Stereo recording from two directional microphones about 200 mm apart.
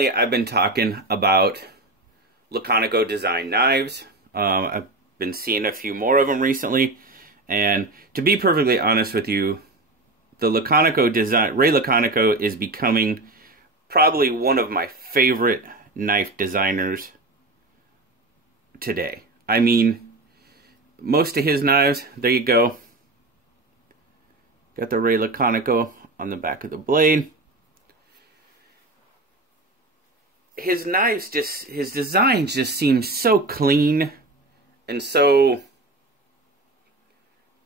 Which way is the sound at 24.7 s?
45° right (ahead or behind).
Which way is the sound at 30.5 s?
45° right (ahead or behind).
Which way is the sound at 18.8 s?
45° right (ahead or behind).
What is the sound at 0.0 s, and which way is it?
Speech, 50° right (ahead or behind).